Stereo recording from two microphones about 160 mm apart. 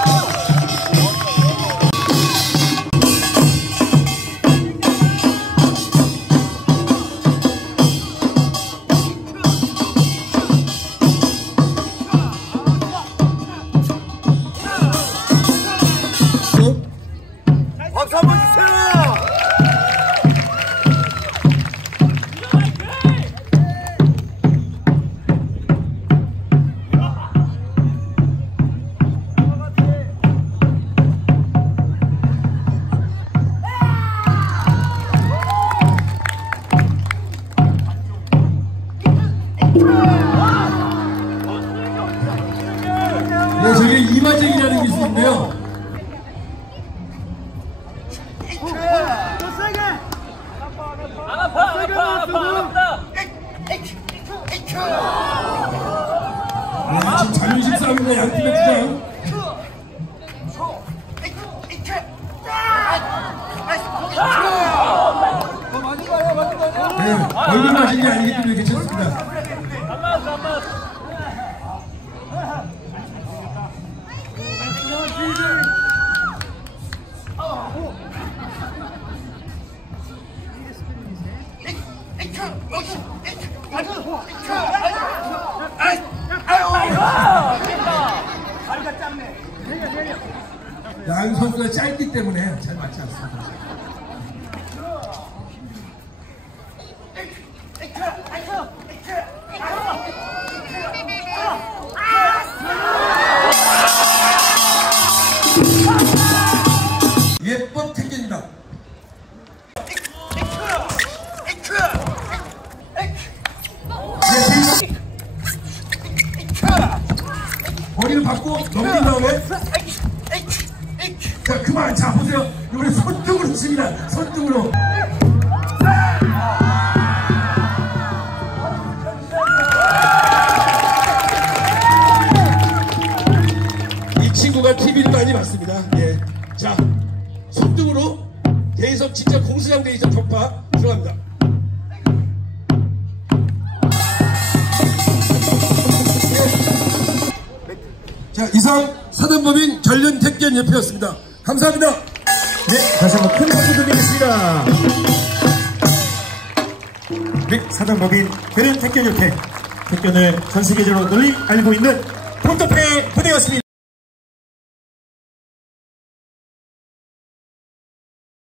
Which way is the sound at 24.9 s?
20° left (ahead or behind).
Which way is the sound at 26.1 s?
40° left (ahead or behind).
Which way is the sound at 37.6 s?
50° left (ahead or behind).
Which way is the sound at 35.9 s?
10° left (ahead or behind).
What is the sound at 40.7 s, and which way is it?
Music, 30° left (ahead or behind).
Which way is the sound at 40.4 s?
10° left (ahead or behind).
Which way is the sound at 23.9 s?
5° left (ahead or behind).